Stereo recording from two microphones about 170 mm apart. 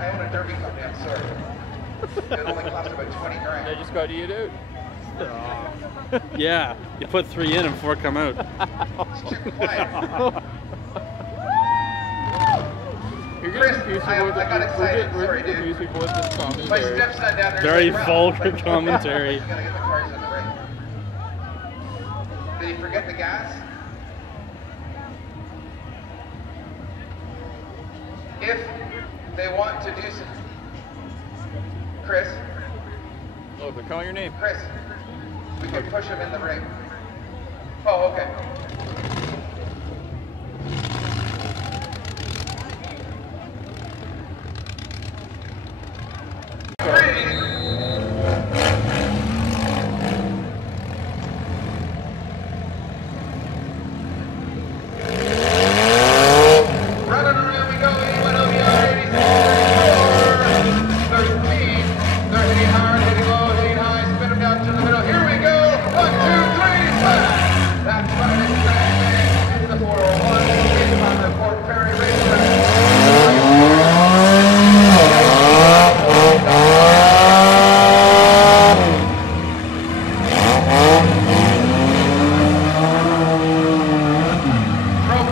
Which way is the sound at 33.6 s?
5° right (ahead or behind).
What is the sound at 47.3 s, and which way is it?
Vehicle, 25° left (ahead or behind).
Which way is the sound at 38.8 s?
15° left (ahead or behind).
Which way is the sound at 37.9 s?
20° left (ahead or behind).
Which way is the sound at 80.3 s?
20° left (ahead or behind).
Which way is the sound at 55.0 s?
20° left (ahead or behind).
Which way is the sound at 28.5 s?
20° left (ahead or behind).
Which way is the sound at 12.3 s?
15° left (ahead or behind).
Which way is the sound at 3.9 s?
5° right (ahead or behind).